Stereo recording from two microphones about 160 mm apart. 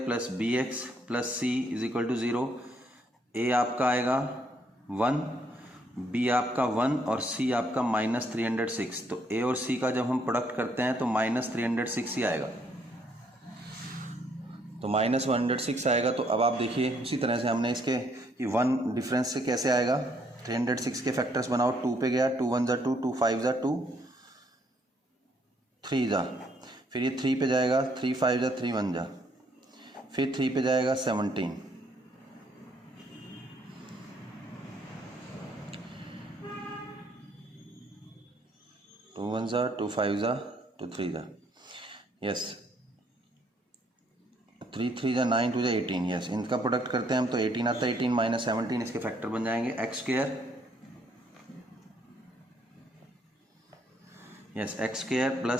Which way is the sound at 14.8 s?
40° right (ahead or behind).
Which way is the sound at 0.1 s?
10° right (ahead or behind).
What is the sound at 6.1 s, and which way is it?
A man's voice, 10° right (ahead or behind).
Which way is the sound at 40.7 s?
35° right (ahead or behind).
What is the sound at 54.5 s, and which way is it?
Speech, 10° right (ahead or behind).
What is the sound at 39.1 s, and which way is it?
Speech, 30° right (ahead or behind).